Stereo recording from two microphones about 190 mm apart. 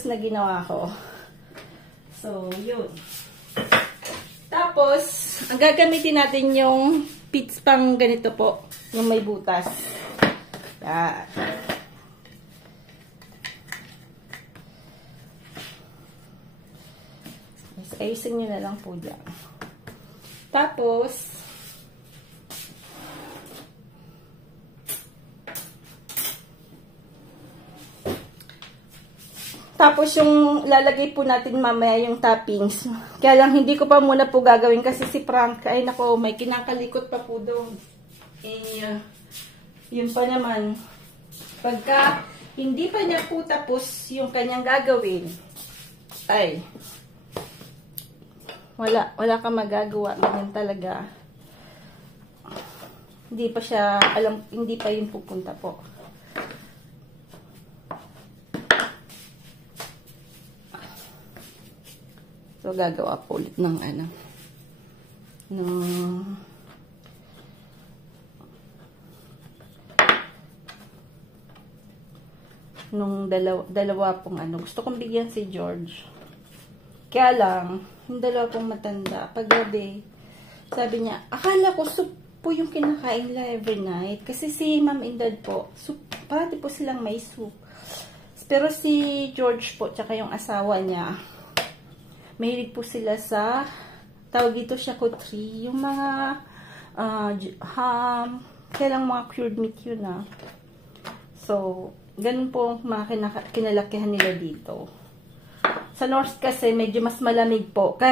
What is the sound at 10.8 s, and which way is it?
Speech, 20° right (ahead or behind).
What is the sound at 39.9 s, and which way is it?
Speech, 40° right (ahead or behind).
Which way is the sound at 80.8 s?
25° right (ahead or behind).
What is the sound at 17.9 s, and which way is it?
A woman's voice, 15° right (ahead or behind).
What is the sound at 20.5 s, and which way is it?
Speech, 30° right (ahead or behind).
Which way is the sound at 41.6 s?
40° left (ahead or behind).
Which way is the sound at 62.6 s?
20° right (ahead or behind).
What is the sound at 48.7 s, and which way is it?
Speech, centre (ahead or behind).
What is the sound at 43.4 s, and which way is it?
A woman's voice, 50° left (ahead or behind).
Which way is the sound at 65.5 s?
40° right (ahead or behind).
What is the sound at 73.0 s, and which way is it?
Speech, 10° right (ahead or behind).